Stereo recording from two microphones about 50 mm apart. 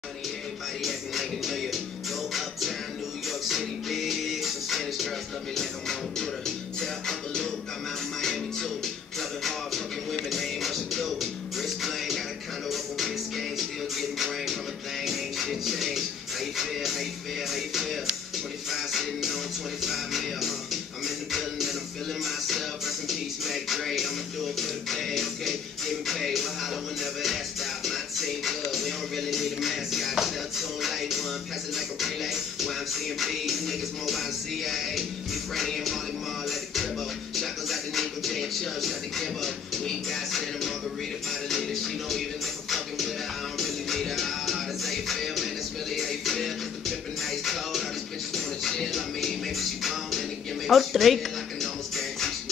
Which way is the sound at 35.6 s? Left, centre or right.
Centre.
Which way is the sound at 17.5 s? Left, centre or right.
Centre.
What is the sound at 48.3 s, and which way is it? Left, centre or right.
Music, centre.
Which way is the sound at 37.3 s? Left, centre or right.
Centre.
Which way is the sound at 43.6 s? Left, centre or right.
Centre.